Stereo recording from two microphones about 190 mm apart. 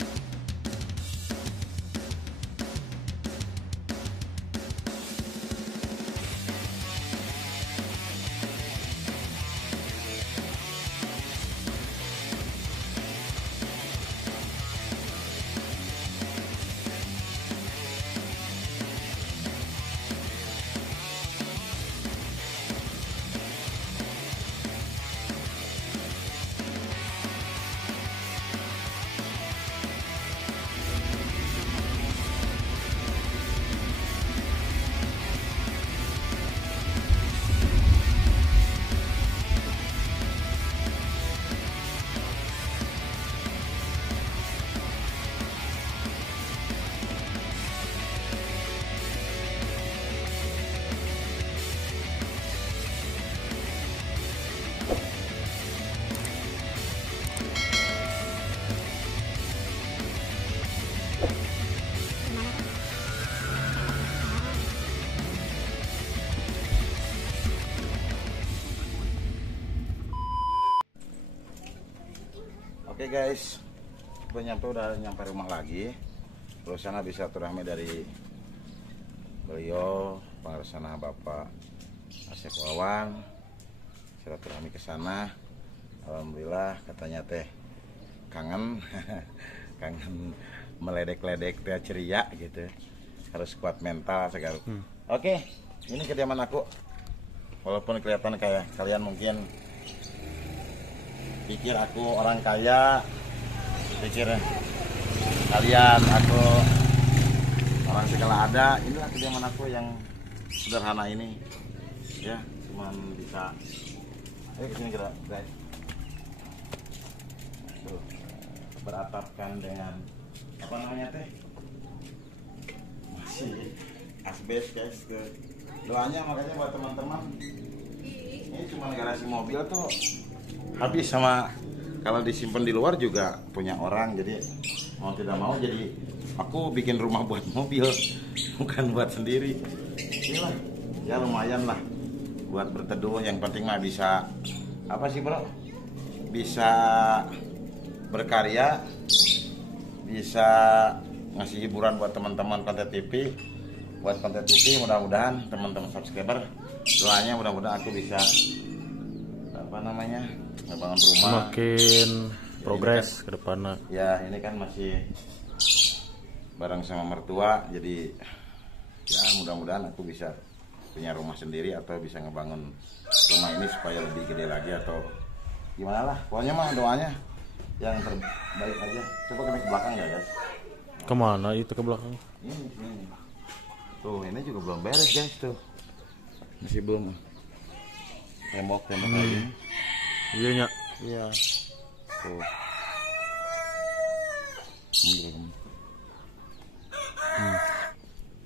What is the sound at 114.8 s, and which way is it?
Speech, 15° left (ahead or behind).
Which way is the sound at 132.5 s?
Centre (ahead or behind).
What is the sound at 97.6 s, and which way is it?
Speech, 5° right (ahead or behind).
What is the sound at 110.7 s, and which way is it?
Speech, centre (ahead or behind).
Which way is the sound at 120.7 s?
40° left (ahead or behind).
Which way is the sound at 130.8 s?
5° left (ahead or behind).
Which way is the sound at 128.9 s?
10° left (ahead or behind).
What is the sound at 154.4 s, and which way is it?
Speech, 5° left (ahead or behind).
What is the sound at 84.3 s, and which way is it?
Speech, 5° right (ahead or behind).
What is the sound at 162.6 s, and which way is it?
Speech, 15° right (ahead or behind).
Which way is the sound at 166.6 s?
Centre (ahead or behind).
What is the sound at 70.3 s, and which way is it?
Beep, centre (ahead or behind).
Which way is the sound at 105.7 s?
5° left (ahead or behind).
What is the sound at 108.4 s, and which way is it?
Speech, 10° left (ahead or behind).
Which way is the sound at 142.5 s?
5° right (ahead or behind).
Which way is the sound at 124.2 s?
35° left (ahead or behind).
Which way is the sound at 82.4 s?
5° right (ahead or behind).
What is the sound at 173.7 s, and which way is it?
Speech, 10° left (ahead or behind).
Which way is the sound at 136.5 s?
Centre (ahead or behind).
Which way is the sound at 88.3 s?
5° right (ahead or behind).